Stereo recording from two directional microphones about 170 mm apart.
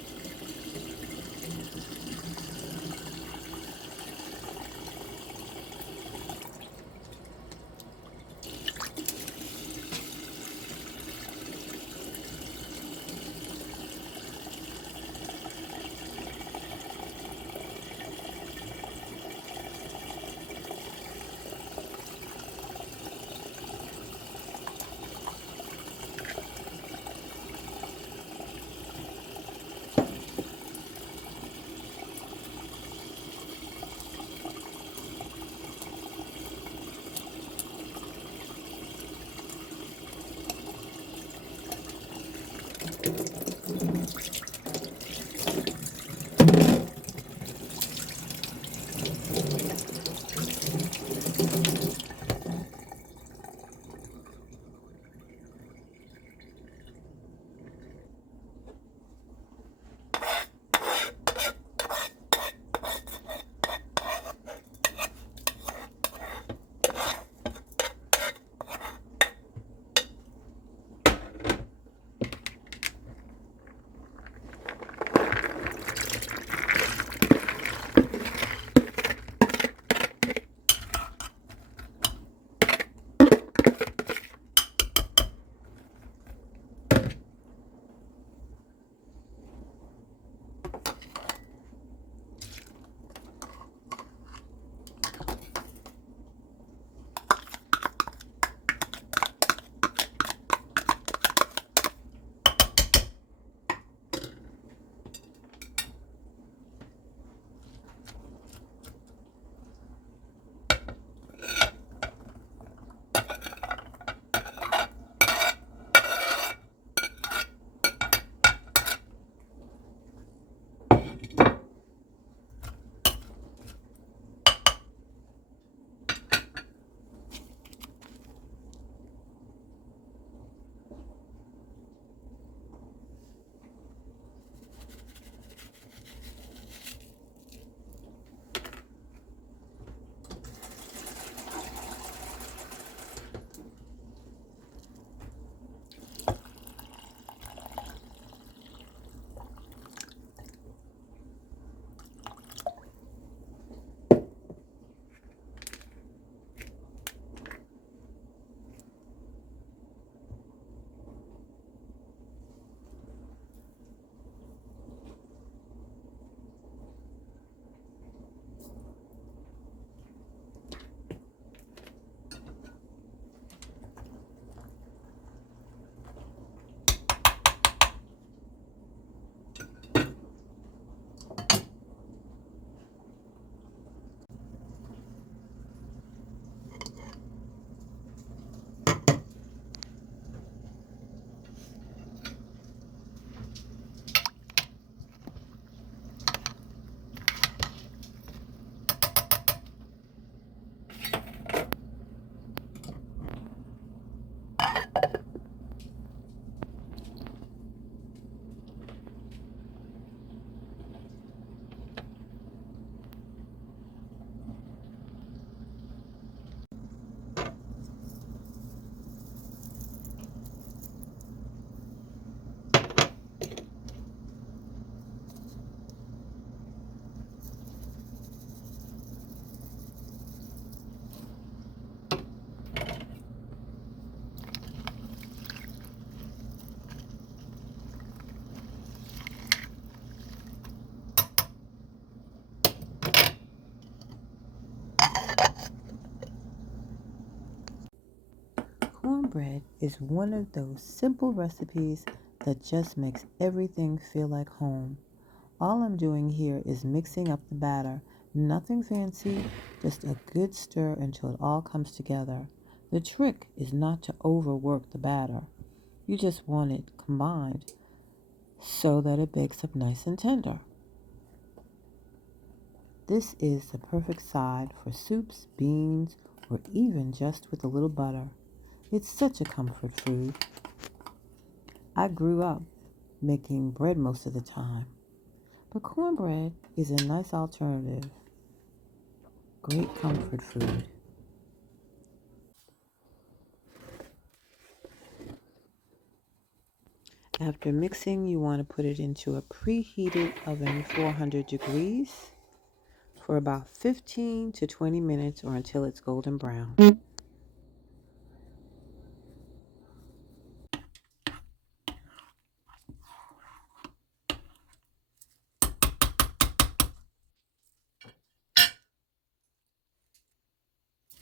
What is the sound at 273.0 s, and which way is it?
Speech, 20° right (ahead or behind).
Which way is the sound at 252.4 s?
20° right (ahead or behind).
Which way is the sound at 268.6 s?
30° right (ahead or behind).